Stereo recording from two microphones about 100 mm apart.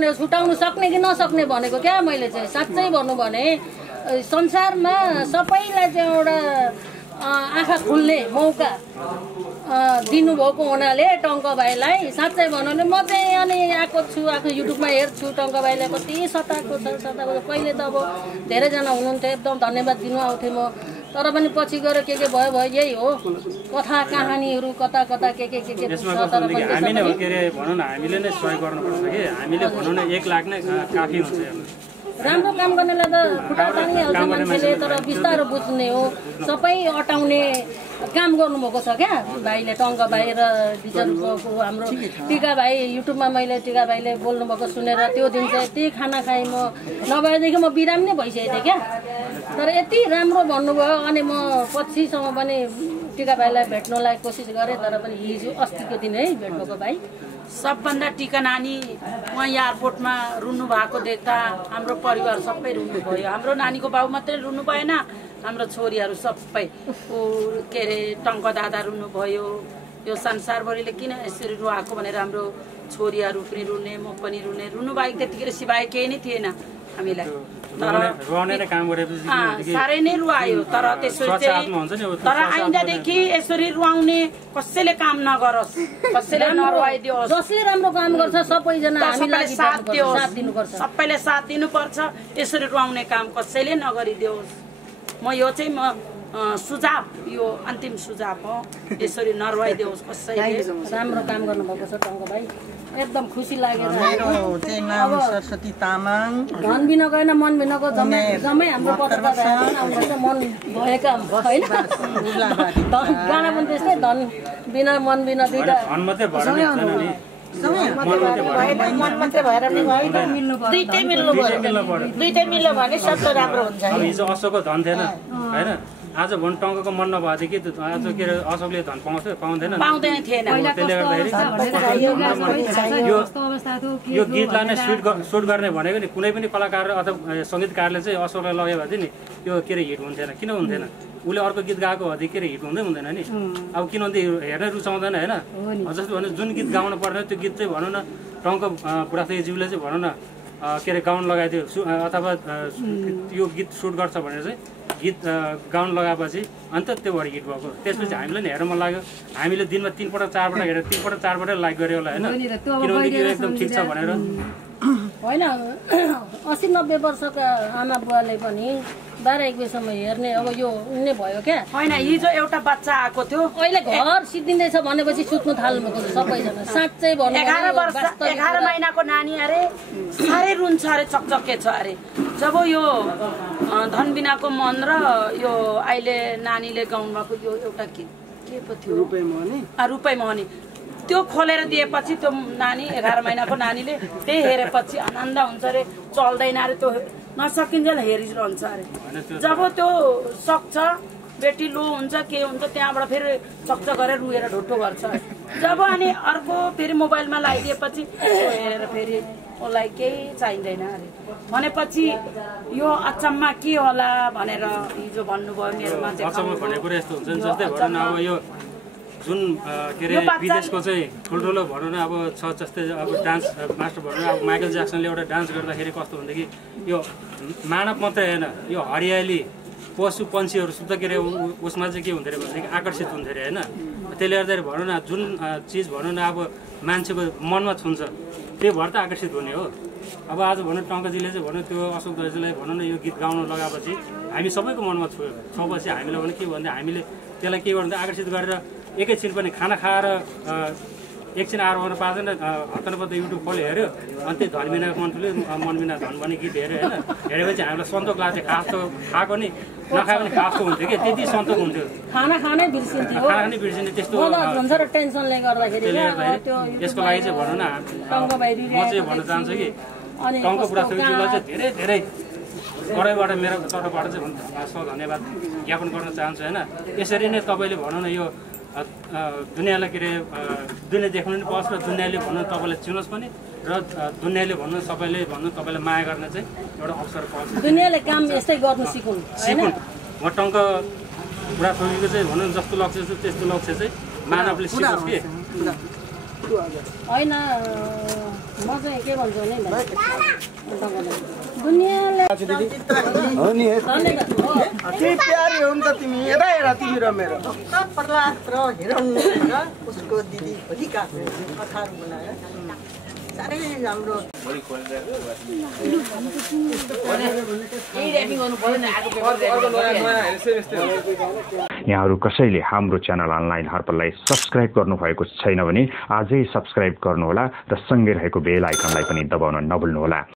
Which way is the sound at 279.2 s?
10° left (ahead or behind).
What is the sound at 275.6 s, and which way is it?
Speech, 10° left (ahead or behind).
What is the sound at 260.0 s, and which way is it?
Speech, 15° left (ahead or behind).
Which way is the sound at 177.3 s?
5° right (ahead or behind).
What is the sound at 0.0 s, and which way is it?
A woman's voice, 5° left (ahead or behind).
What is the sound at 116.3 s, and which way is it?
Speech, 35° right (ahead or behind).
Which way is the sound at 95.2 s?
Centre (ahead or behind).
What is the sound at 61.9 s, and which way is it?
Speech, 20° left (ahead or behind).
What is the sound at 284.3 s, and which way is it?
A man's voice, 10° left (ahead or behind).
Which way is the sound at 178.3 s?
10° right (ahead or behind).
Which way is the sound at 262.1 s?
30° left (ahead or behind).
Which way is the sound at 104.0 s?
10° right (ahead or behind).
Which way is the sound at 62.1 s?
10° left (ahead or behind).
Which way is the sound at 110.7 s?
Centre (ahead or behind).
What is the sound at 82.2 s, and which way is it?
Speech, 10° left (ahead or behind).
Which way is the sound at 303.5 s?
20° right (ahead or behind).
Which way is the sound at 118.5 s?
15° left (ahead or behind).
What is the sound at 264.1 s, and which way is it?
A woman's voice, 20° left (ahead or behind).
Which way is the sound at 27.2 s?
10° right (ahead or behind).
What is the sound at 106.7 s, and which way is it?
Speech, 35° left (ahead or behind).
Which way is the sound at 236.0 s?
5° left (ahead or behind).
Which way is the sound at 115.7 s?
20° right (ahead or behind).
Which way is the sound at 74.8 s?
5° right (ahead or behind).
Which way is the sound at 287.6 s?
25° left (ahead or behind).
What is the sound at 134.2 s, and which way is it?
A man's voice, 10° right (ahead or behind).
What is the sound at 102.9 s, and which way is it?
Speech, 25° left (ahead or behind).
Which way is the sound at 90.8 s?
5° right (ahead or behind).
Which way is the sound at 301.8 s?
25° left (ahead or behind).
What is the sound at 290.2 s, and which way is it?
A child's voice, 5° right (ahead or behind).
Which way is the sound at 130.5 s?
30° left (ahead or behind).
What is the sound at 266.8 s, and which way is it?
A woman's voice, 10° left (ahead or behind).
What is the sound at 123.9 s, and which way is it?
A man's voice, 15° right (ahead or behind).